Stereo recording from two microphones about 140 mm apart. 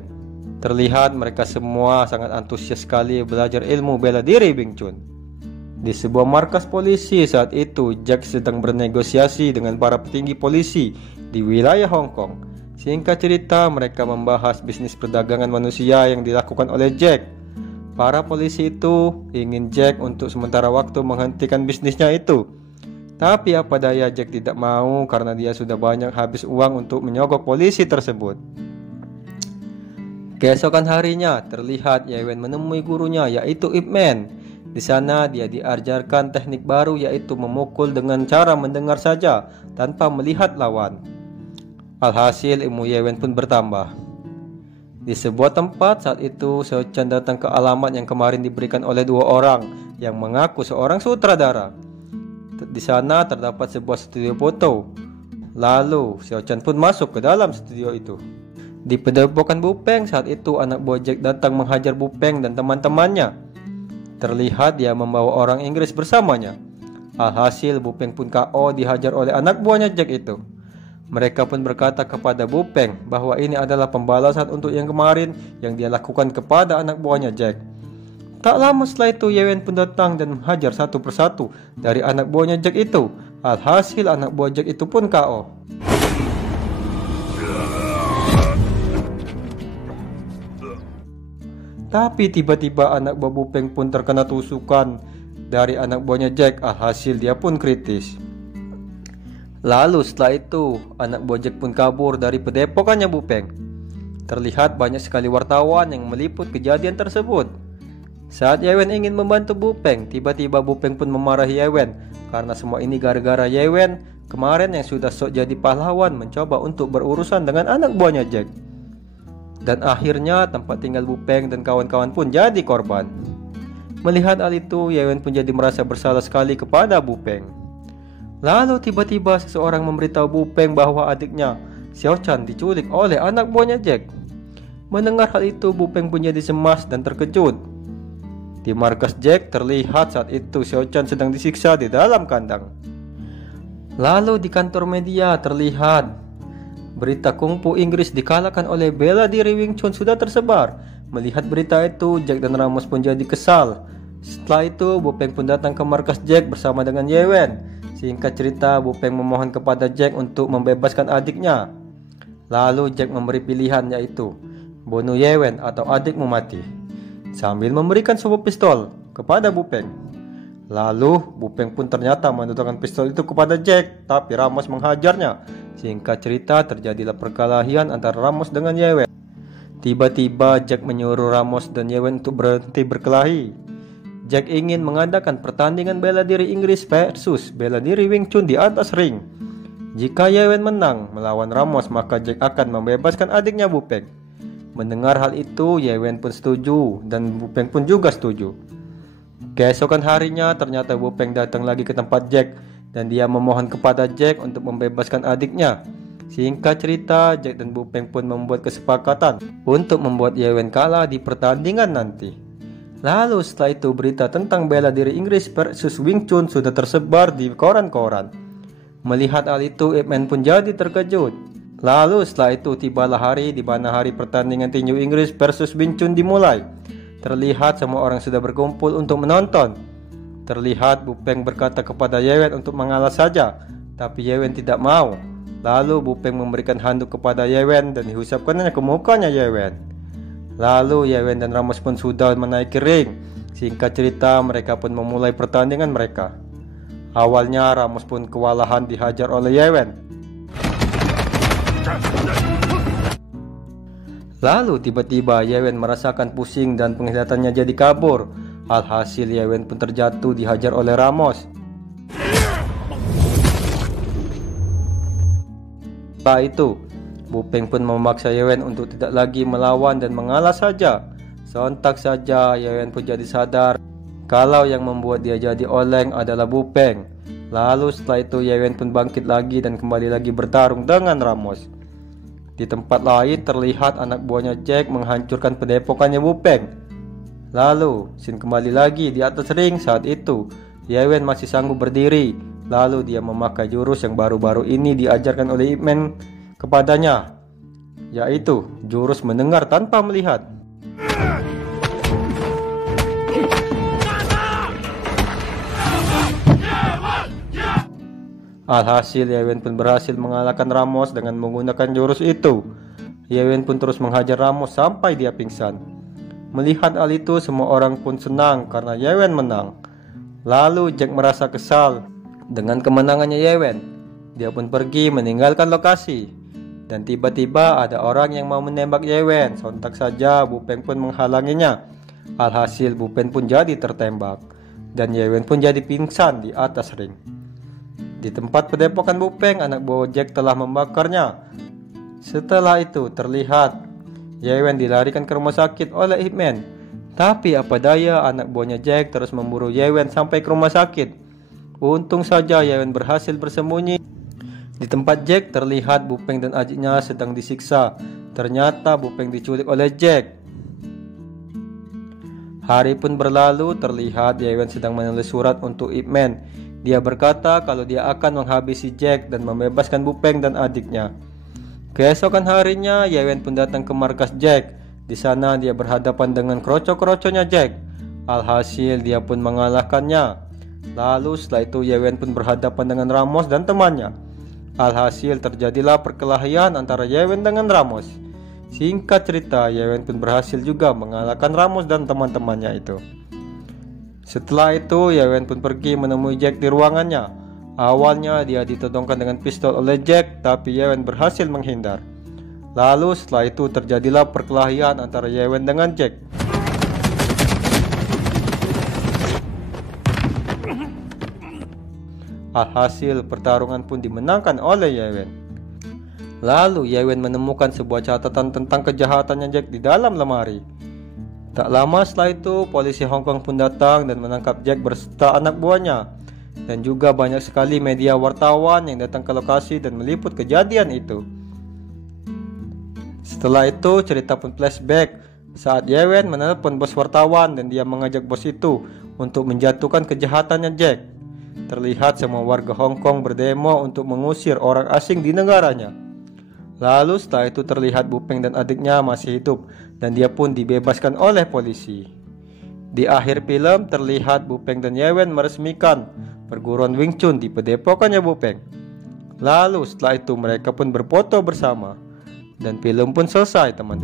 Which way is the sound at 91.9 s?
45° right (ahead or behind).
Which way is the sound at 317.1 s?
30° right (ahead or behind).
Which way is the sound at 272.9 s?
30° right (ahead or behind).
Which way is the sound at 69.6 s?
45° right (ahead or behind).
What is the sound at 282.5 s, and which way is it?
Speech, 40° right (ahead or behind).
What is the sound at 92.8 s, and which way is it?
A man's voice, 45° right (ahead or behind).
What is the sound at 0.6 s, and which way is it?
Speech, 55° right (ahead or behind).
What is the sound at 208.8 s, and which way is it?
Speech, 40° right (ahead or behind).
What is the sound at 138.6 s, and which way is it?
Speech, 50° right (ahead or behind).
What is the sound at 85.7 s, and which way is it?
Music, centre (ahead or behind).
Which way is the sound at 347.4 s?
50° right (ahead or behind).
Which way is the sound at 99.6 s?
50° right (ahead or behind).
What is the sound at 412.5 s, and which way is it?
A man's voice, 50° right (ahead or behind).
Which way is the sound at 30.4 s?
50° right (ahead or behind).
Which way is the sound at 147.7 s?
45° right (ahead or behind).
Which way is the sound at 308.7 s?
40° right (ahead or behind).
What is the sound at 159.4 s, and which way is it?
A man's voice, 35° right (ahead or behind).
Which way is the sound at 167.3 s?
40° right (ahead or behind).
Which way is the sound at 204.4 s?
30° right (ahead or behind).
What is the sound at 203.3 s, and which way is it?
A man's voice, 25° right (ahead or behind).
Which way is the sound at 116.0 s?
50° right (ahead or behind).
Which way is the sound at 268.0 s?
35° right (ahead or behind).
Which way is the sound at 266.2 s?
40° right (ahead or behind).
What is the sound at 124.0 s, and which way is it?
A man's voice, 55° right (ahead or behind).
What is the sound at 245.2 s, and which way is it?
Speech, 45° right (ahead or behind).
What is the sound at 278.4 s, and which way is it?
Speech, 35° right (ahead or behind).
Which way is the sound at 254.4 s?
50° right (ahead or behind).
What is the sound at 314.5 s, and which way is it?
A man's voice, 25° right (ahead or behind).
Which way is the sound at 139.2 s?
55° right (ahead or behind).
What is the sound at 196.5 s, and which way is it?
A man's voice, 30° right (ahead or behind).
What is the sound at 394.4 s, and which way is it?
A man's voice, 55° right (ahead or behind).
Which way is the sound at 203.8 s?
40° right (ahead or behind).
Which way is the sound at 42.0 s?
50° right (ahead or behind).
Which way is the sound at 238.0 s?
30° right (ahead or behind).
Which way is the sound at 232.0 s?
45° right (ahead or behind).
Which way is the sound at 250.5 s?
Centre (ahead or behind).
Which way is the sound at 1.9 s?
55° right (ahead or behind).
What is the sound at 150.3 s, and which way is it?
A man's voice, 40° right (ahead or behind).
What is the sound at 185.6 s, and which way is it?
Speech, 45° right (ahead or behind).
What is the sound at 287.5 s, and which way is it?
A man's voice, 40° right (ahead or behind).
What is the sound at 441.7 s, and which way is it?
A man's voice, 55° right (ahead or behind).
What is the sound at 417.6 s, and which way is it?
Speech, 50° right (ahead or behind).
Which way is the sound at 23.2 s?
55° right (ahead or behind).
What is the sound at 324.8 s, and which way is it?
Speech, 35° right (ahead or behind).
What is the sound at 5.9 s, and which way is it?
A man's voice, 25° right (ahead or behind).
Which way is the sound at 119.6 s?
55° right (ahead or behind).